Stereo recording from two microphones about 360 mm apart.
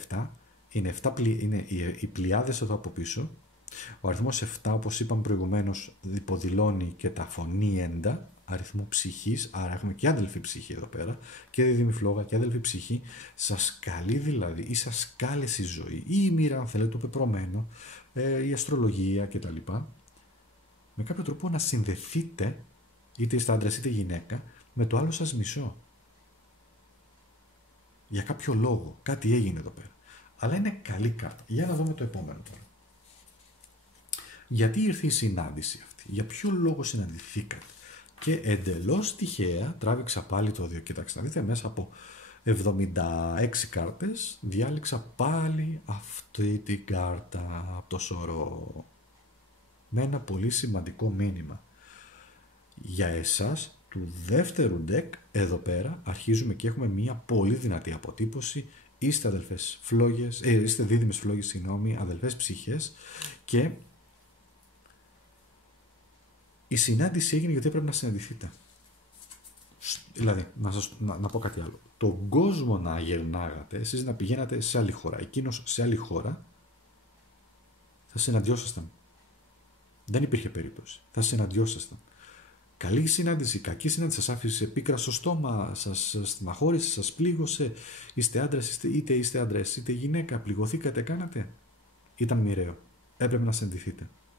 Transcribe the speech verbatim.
επτά είναι, επτά πλη, είναι οι, οι πλειάδες εδώ από πίσω. Ο αριθμός επτά, όπως είπαμε προηγουμένως, υποδηλώνει και τα φωνήεντα αριθμό ψυχής, άρα έχουμε και άδελφη ψυχή εδώ πέρα, και δίδυμη φλόγα και άδελφη ψυχή. Σας καλεί δηλαδή, ή σας κάλεσε η ζωή, ή η μοίρα, αν θέλετε, το πεπρωμένο, ε, η αστρολογία κτλ. Με κάποιο τρόπο να συνδεθείτε, είτε είστε άντρας είτε γυναίκα, με το άλλο σας μισό. Για κάποιο λόγο, κάτι έγινε εδώ πέρα. Αλλά είναι καλή κάρτα. Για να δούμε το επόμενο τώρα. Γιατί ήρθε η συνάντηση αυτή, για ποιο λόγο συναντηθήκατε. Και εντελώς τυχαία τράβηξα πάλι το δύο. Κοιτάξτε να δείτε, μέσα από εβδομήντα έξι κάρτες διάλεξα πάλι αυτή την κάρτα από το σωρό. Με ένα πολύ σημαντικό μήνυμα. Για εσάς του δεύτερου deck, εδώ πέρα αρχίζουμε και έχουμε μια πολύ δυνατή αποτύπωση. Είστε αδελφές φλόγες, ε, είστε δίδυμες φλόγες, συγγνώμη, αδελφές ψυχές, και η συνάντηση έγινε γιατί πρέπει να συναντηθείτε. Δηλαδή, να, σας, να, να πω κάτι άλλο. Τον κόσμο να γερνάγατε, εσείς να πηγαίνατε σε άλλη χώρα, εκείνος σε άλλη χώρα, θα συναντιόσασταν. Δεν υπήρχε περίπτωση. Θα συναντιόσασταν. Καλή συνάντηση, κακή συνάντηση, σας άφησε πίκρα στο στόμα, σας στεναχώρησε, σας πλήγωσε, είστε άντρας, είστε, είτε είστε άντρας, είτε γυναίκα, πληγωθήκατε, κάνατε. Ήταν μοιραίο. Έπρεπε να συναντηθείτε.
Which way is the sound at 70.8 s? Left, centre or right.
Centre.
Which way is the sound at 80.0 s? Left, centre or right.
Centre.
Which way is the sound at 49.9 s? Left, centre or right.
Centre.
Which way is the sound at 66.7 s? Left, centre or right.
Centre.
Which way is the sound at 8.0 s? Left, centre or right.
Left.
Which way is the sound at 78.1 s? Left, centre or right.
Centre.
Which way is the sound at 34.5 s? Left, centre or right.
Centre.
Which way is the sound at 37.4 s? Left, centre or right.
Left.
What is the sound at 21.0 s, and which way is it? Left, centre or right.
Speech, centre.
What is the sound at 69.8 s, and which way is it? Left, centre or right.
Speech, centre.